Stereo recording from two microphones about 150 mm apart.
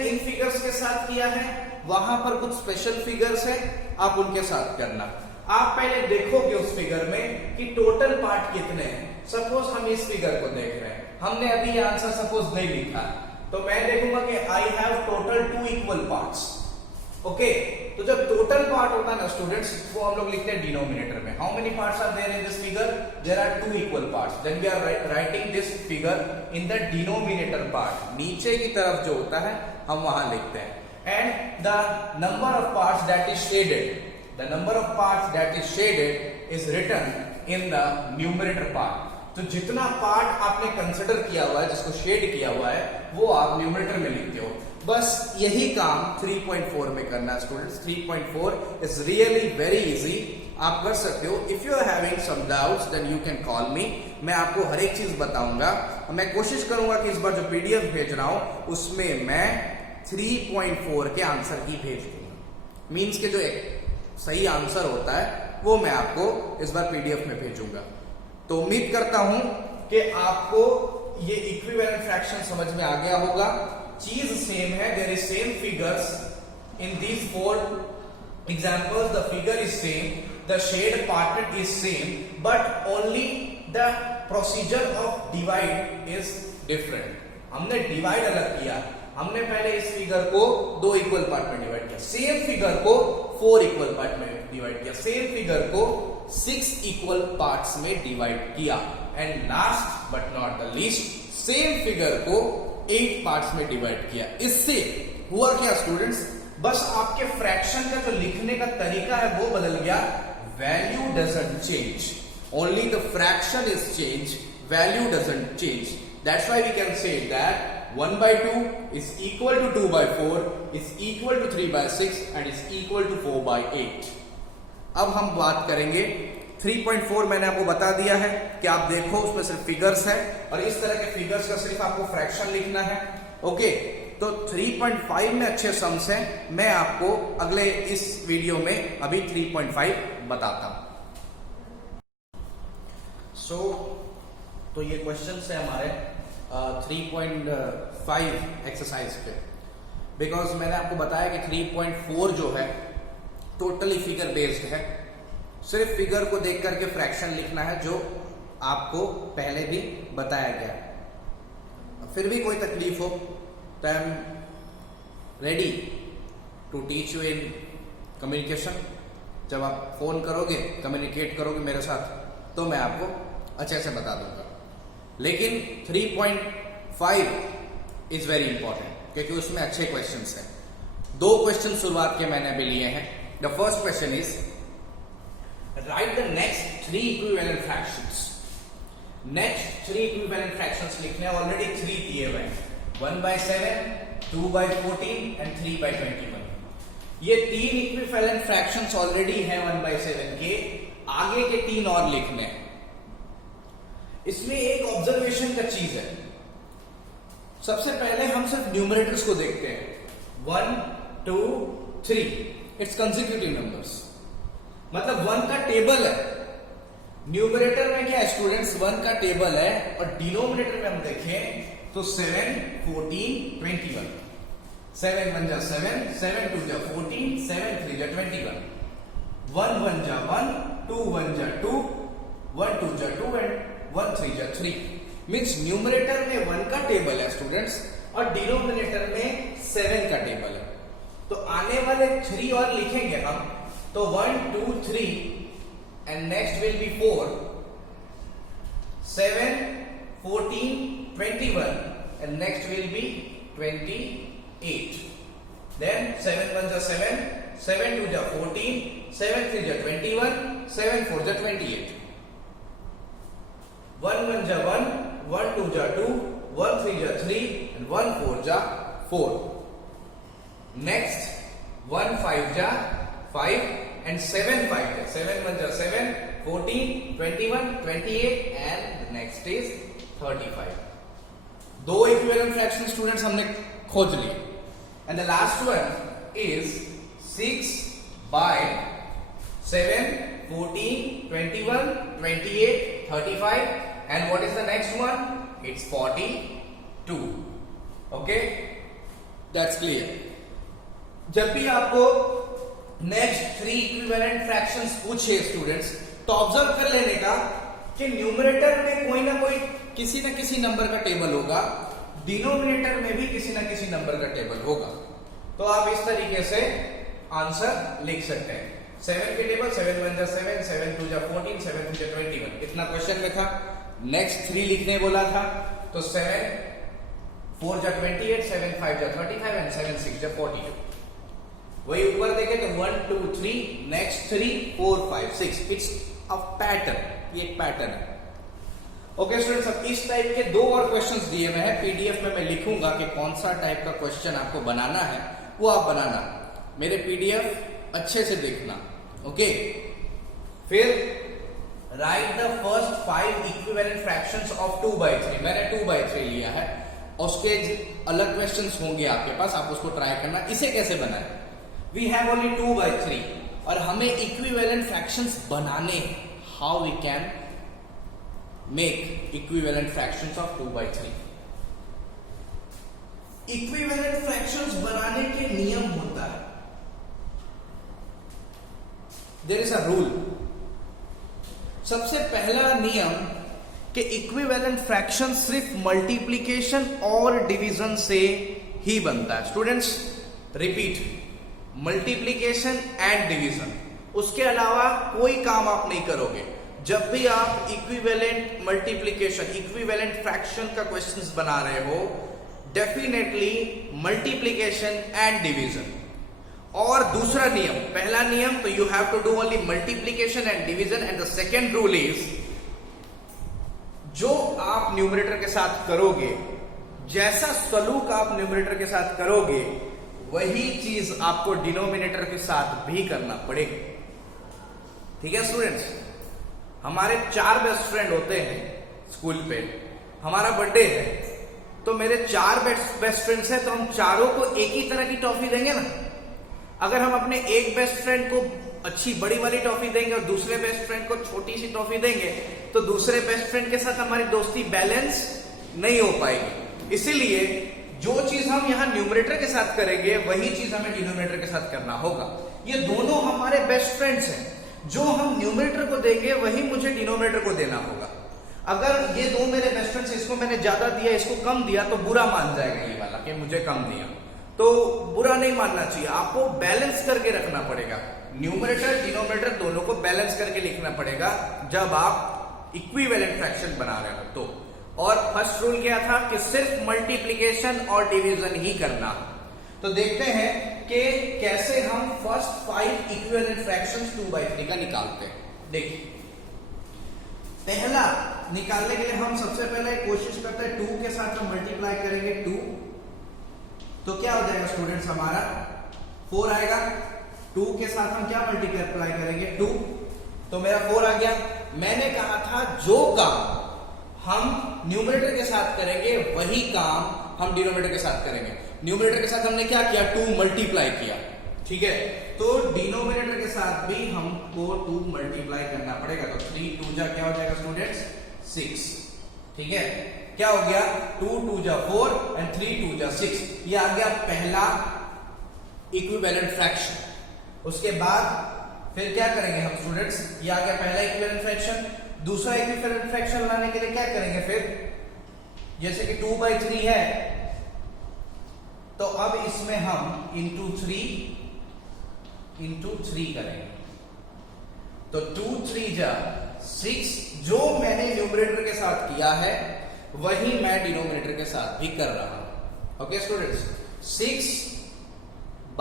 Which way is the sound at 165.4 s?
25° left (ahead or behind).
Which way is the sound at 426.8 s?
10° right (ahead or behind).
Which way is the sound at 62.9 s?
20° left (ahead or behind).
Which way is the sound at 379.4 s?
30° left (ahead or behind).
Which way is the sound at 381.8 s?
40° left (ahead or behind).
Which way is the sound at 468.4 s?
Centre (ahead or behind).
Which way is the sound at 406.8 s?
Centre (ahead or behind).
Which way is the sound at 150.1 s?
20° left (ahead or behind).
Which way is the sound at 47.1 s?
20° left (ahead or behind).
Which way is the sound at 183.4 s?
15° left (ahead or behind).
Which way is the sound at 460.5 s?
5° right (ahead or behind).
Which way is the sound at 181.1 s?
25° left (ahead or behind).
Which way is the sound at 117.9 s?
30° left (ahead or behind).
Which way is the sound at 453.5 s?
10° right (ahead or behind).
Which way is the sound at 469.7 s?
10° right (ahead or behind).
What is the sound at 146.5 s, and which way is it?
A man's voice, 25° left (ahead or behind).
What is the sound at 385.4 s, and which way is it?
Music, 10° right (ahead or behind).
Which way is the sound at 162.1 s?
25° left (ahead or behind).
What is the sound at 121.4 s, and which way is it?
A man's voice, 30° left (ahead or behind).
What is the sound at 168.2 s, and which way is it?
A man's voice, 25° left (ahead or behind).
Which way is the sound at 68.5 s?
20° left (ahead or behind).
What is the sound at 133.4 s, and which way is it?
A man's voice, 25° left (ahead or behind).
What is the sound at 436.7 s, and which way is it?
A man's voice, 10° right (ahead or behind).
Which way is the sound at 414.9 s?
5° right (ahead or behind).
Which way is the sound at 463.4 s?
10° right (ahead or behind).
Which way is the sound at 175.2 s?
25° left (ahead or behind).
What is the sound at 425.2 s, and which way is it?
A man's voice, 15° right (ahead or behind).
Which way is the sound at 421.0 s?
10° right (ahead or behind).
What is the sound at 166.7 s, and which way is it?
A man's voice, 20° left (ahead or behind).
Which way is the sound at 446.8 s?
Centre (ahead or behind).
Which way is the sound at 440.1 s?
10° right (ahead or behind).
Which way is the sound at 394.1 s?
5° right (ahead or behind).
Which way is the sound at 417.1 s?
10° right (ahead or behind).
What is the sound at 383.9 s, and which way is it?
A woman's voice, 5° left (ahead or behind).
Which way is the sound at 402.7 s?
Centre (ahead or behind).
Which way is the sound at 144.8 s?
10° left (ahead or behind).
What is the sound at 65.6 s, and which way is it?
A man's voice, 20° left (ahead or behind).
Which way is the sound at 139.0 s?
20° left (ahead or behind).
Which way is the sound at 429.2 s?
10° right (ahead or behind).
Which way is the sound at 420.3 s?
Centre (ahead or behind).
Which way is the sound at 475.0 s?
10° right (ahead or behind).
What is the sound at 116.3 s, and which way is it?
A man's voice, 25° left (ahead or behind).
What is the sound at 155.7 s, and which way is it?
A man's voice, 25° left (ahead or behind).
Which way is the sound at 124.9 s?
25° left (ahead or behind).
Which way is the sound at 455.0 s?
Centre (ahead or behind).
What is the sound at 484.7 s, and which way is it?
A man's voice, 30° right (ahead or behind).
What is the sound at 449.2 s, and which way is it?
A woman's voice, 5° right (ahead or behind).